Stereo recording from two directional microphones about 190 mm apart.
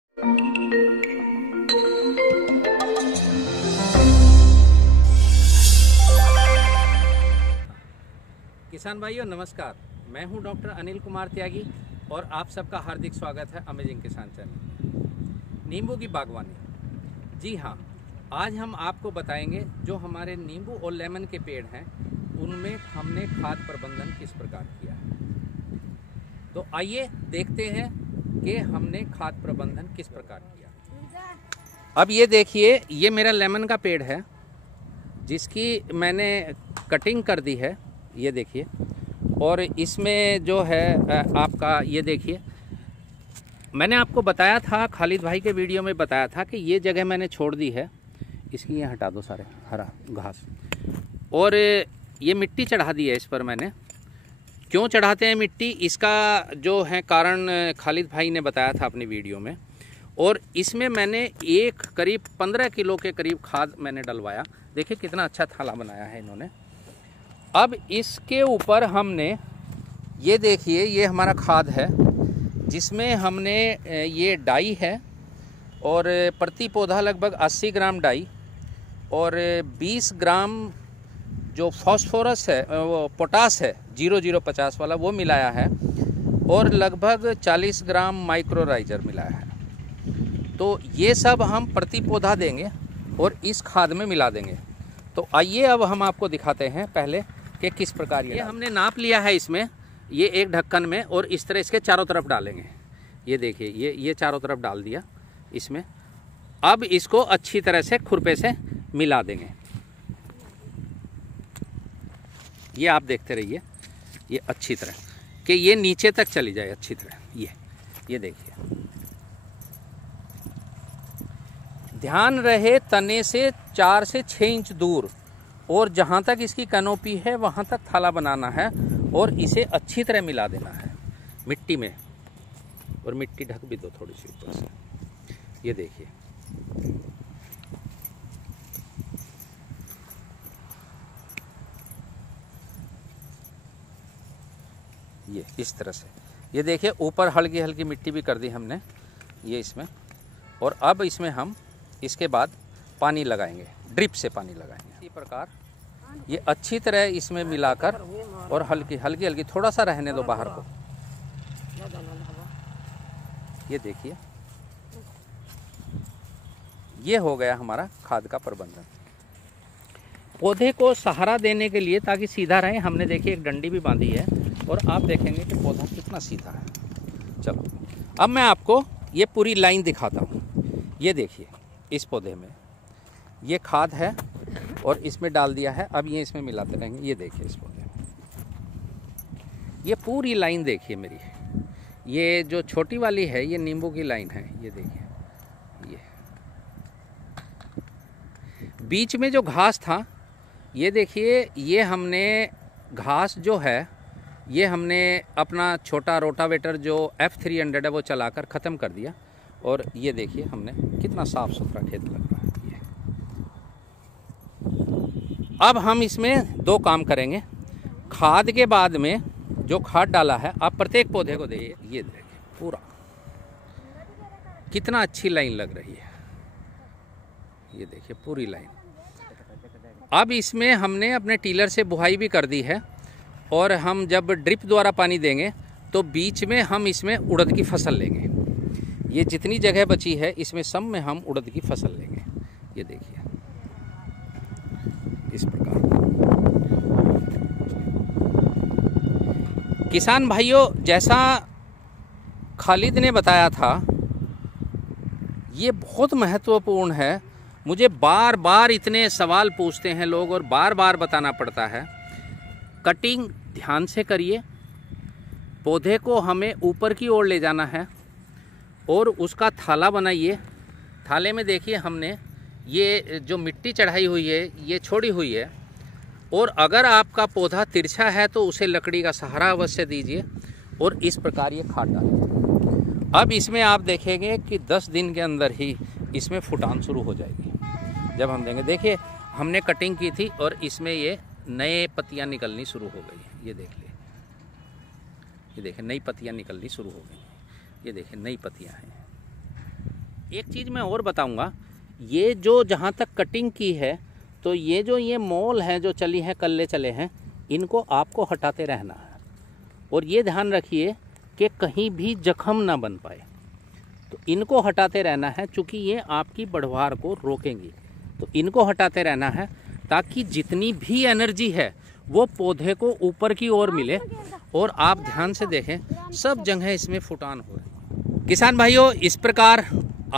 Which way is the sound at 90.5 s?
5° right (ahead or behind).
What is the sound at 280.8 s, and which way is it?
Speech, 15° right (ahead or behind).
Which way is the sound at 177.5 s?
Centre (ahead or behind).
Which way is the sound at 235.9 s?
Centre (ahead or behind).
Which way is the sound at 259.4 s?
5° right (ahead or behind).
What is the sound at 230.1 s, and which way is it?
Speech, centre (ahead or behind).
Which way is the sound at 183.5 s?
5° right (ahead or behind).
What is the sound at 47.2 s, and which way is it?
Speech, 5° right (ahead or behind).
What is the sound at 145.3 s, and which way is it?
Speech, 5° right (ahead or behind).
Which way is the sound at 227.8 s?
Centre (ahead or behind).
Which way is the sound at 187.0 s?
10° right (ahead or behind).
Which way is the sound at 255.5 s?
5° right (ahead or behind).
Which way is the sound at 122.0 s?
5° right (ahead or behind).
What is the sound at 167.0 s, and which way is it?
Speech, 5° right (ahead or behind).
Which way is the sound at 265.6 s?
Centre (ahead or behind).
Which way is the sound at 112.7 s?
Centre (ahead or behind).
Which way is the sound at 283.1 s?
5° right (ahead or behind).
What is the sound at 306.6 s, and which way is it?
Speech, 10° right (ahead or behind).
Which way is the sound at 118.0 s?
5° right (ahead or behind).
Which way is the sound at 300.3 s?
5° right (ahead or behind).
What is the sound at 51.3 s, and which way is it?
Speech, centre (ahead or behind).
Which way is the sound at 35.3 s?
10° right (ahead or behind).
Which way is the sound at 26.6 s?
5° right (ahead or behind).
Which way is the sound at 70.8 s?
5° right (ahead or behind).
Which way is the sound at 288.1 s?
10° right (ahead or behind).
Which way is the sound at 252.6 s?
5° right (ahead or behind).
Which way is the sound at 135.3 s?
5° right (ahead or behind).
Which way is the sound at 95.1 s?
5° right (ahead or behind).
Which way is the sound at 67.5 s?
Centre (ahead or behind).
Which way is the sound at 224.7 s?
5° right (ahead or behind).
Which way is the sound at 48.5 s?
10° left (ahead or behind).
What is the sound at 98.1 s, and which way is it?
Speech, 15° right (ahead or behind).